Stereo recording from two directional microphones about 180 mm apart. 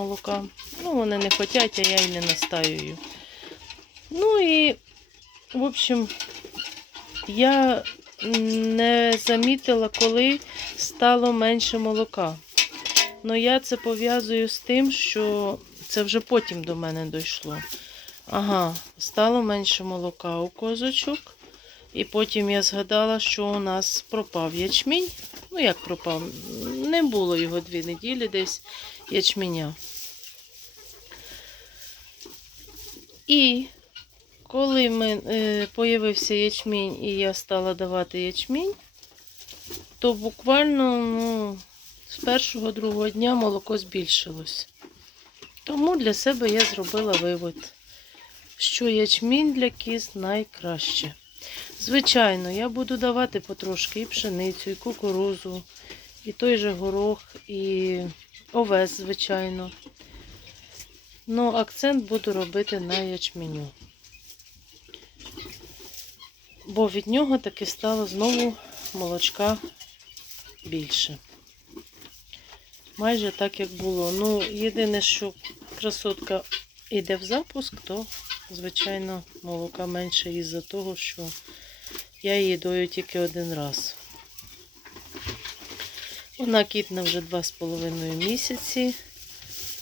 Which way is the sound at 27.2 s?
5° left (ahead or behind).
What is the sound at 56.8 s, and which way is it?
Speech, 25° left (ahead or behind).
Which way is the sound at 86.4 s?
Centre (ahead or behind).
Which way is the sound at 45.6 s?
5° left (ahead or behind).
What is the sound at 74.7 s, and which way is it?
Speech, 5° right (ahead or behind).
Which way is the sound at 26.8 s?
5° left (ahead or behind).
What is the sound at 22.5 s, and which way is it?
Speech, centre (ahead or behind).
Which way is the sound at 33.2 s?
10° left (ahead or behind).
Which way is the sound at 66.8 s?
5° left (ahead or behind).